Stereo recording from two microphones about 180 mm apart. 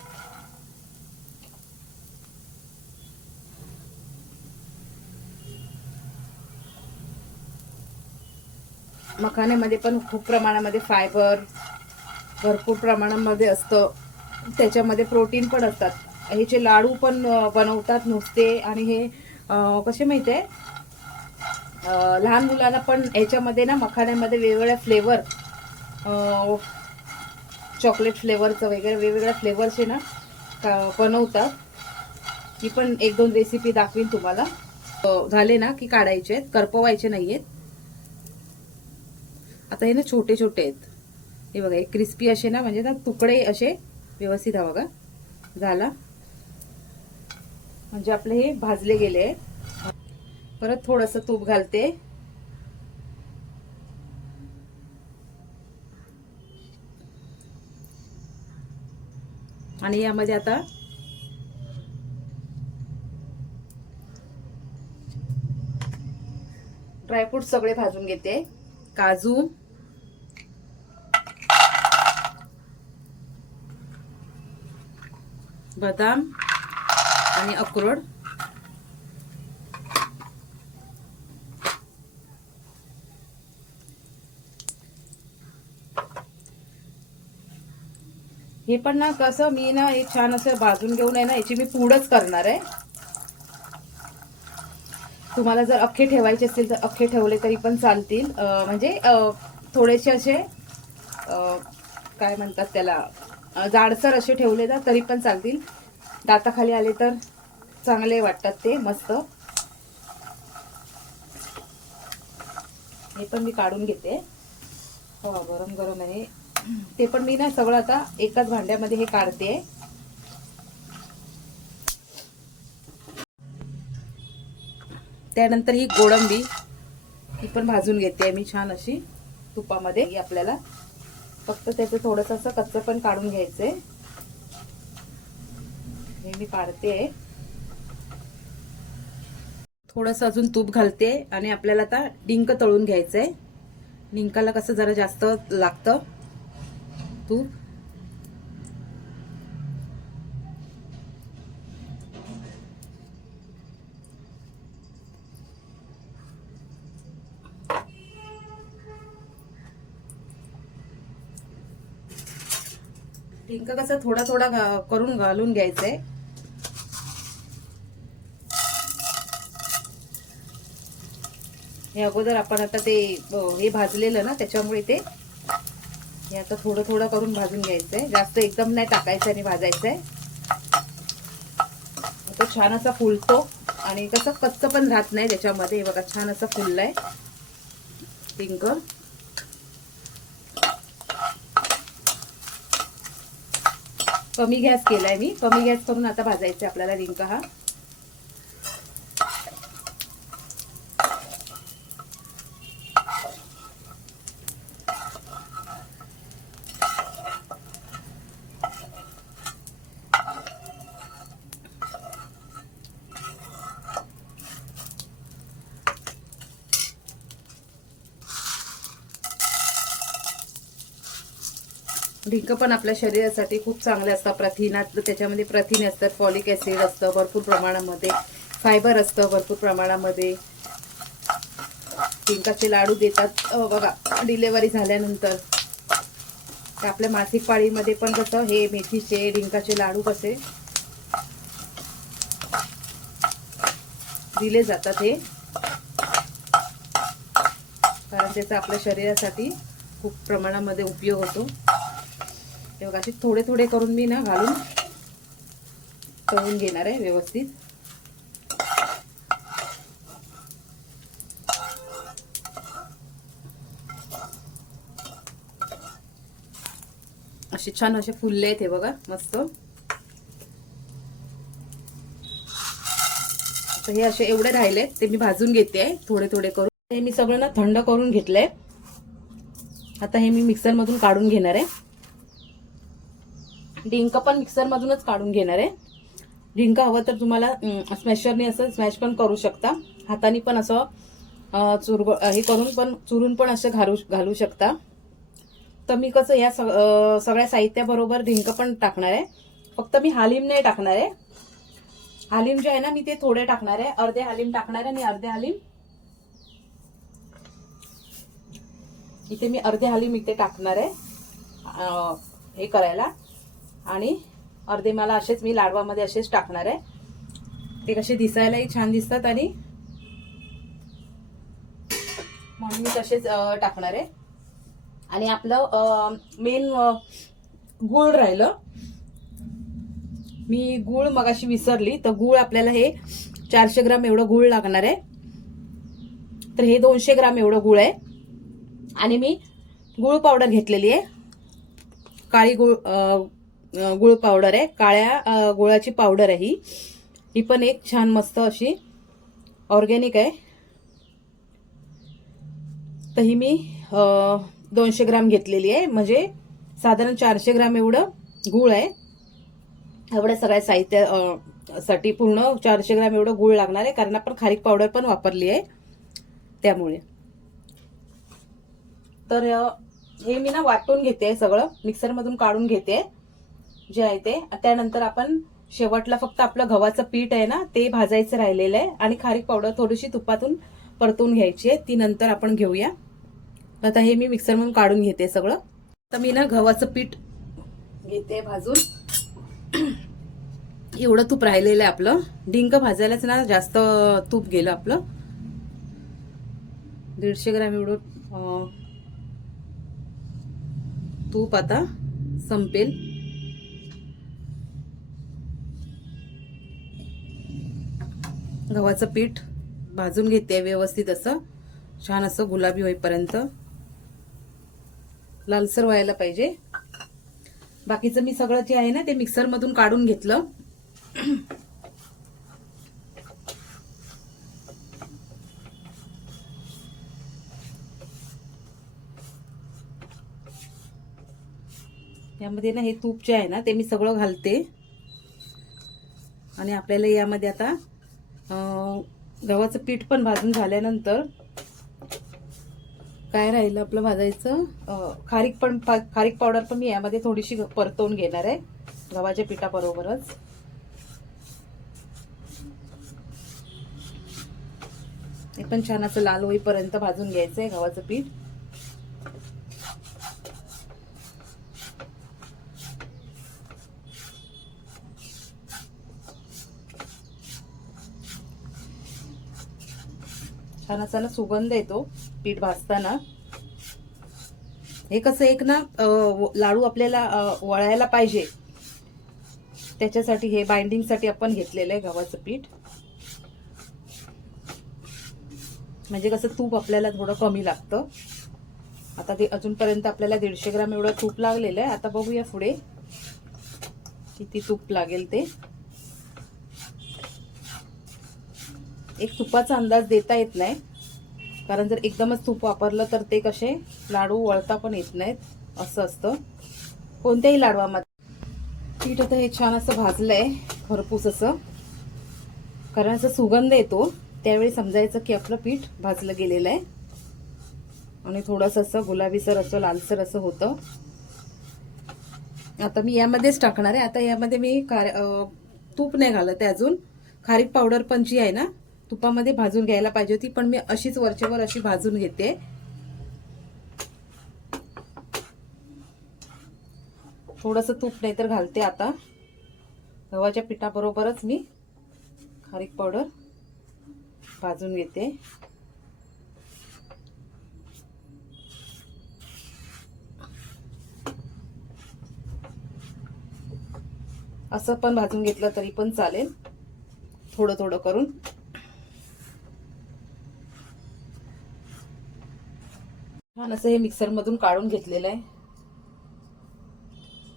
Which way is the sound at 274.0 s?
60° left (ahead or behind).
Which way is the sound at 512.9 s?
45° left (ahead or behind).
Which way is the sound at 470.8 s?
35° left (ahead or behind).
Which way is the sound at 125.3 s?
55° left (ahead or behind).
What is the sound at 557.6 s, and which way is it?
Speech, 45° left (ahead or behind).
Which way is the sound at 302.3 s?
45° left (ahead or behind).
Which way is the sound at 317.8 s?
60° left (ahead or behind).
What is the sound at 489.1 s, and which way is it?
Speech, 40° left (ahead or behind).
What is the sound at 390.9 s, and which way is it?
A woman's voice, 70° left (ahead or behind).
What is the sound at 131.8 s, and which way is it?
Speech, 50° left (ahead or behind).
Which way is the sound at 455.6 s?
50° left (ahead or behind).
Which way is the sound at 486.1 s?
40° left (ahead or behind).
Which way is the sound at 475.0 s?
60° left (ahead or behind).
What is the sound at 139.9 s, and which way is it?
Speech, 70° left (ahead or behind).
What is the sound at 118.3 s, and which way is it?
Speech, 50° left (ahead or behind).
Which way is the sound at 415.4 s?
70° left (ahead or behind).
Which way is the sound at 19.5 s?
65° left (ahead or behind).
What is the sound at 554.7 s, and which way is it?
Speech, 40° left (ahead or behind).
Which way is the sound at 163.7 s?
55° left (ahead or behind).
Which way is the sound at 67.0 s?
45° left (ahead or behind).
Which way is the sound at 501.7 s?
40° left (ahead or behind).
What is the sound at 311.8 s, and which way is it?
A woman's voice, 25° left (ahead or behind).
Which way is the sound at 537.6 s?
35° left (ahead or behind).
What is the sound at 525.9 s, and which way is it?
A woman's voice, 70° left (ahead or behind).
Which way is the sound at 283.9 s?
35° left (ahead or behind).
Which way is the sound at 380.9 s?
50° left (ahead or behind).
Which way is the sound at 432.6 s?
40° left (ahead or behind).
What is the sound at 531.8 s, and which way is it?
A woman's voice, 70° left (ahead or behind).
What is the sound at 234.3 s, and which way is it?
Speech, 65° left (ahead or behind).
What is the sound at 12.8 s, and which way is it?
Speech, 60° left (ahead or behind).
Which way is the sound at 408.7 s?
65° left (ahead or behind).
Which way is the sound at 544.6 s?
40° left (ahead or behind).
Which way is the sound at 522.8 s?
55° left (ahead or behind).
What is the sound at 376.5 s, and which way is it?
Speech, 35° left (ahead or behind).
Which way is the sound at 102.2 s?
55° left (ahead or behind).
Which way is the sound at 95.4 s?
50° left (ahead or behind).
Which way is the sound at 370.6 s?
35° left (ahead or behind).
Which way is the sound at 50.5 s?
65° left (ahead or behind).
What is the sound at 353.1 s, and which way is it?
Speech, 45° left (ahead or behind).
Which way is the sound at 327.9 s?
75° left (ahead or behind).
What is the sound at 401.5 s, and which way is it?
Speech, 65° left (ahead or behind).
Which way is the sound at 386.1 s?
70° left (ahead or behind).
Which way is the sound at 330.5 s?
55° left (ahead or behind).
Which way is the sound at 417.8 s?
70° left (ahead or behind).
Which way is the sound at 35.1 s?
65° left (ahead or behind).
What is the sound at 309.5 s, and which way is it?
Speech, 30° left (ahead or behind).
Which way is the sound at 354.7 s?
40° left (ahead or behind).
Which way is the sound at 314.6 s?
25° left (ahead or behind).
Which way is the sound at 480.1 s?
40° left (ahead or behind).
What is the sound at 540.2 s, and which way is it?
Speech, 35° left (ahead or behind).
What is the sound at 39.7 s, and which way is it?
A woman's voice, 65° left (ahead or behind).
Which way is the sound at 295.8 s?
40° left (ahead or behind).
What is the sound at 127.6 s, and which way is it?
Speech, 55° left (ahead or behind).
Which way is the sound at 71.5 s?
5° left (ahead or behind).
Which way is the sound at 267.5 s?
70° left (ahead or behind).